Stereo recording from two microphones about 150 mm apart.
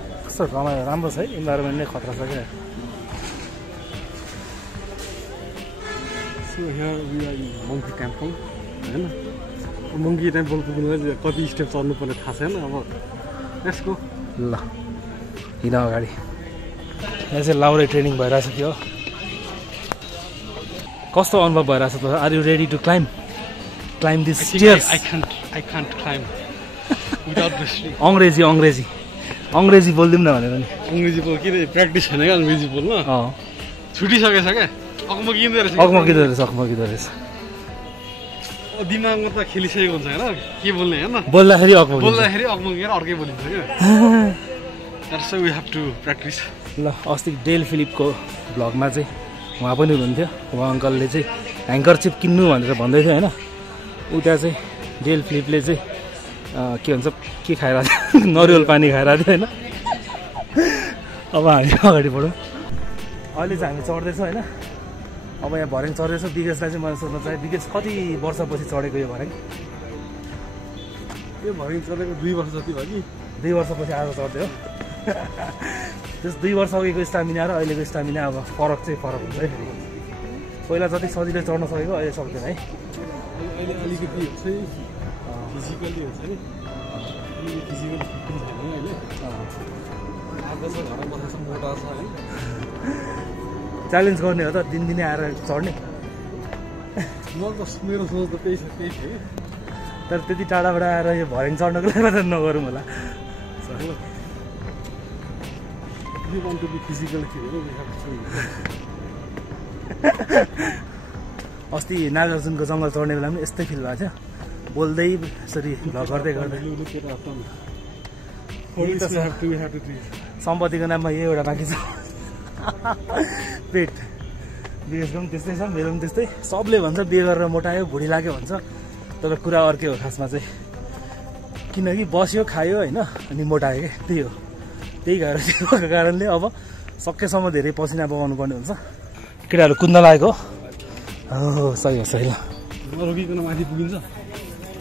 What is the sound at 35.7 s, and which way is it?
Speech, 15° right (ahead or behind).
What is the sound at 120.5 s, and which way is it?
Speech, 10° right (ahead or behind).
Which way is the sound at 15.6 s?
Centre (ahead or behind).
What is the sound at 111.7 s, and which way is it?
A man's voice, 30° right (ahead or behind).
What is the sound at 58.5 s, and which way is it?
A man's voice, 25° right (ahead or behind).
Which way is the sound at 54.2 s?
15° right (ahead or behind).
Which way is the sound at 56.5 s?
5° right (ahead or behind).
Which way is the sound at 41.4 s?
35° right (ahead or behind).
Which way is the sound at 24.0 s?
10° right (ahead or behind).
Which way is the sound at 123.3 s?
20° right (ahead or behind).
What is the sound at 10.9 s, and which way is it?
Speech, 45° right (ahead or behind).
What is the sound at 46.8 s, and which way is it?
Speech, 40° right (ahead or behind).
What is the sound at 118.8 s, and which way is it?
Speech, 70° right (ahead or behind).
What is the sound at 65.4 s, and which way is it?
Speech, 20° right (ahead or behind).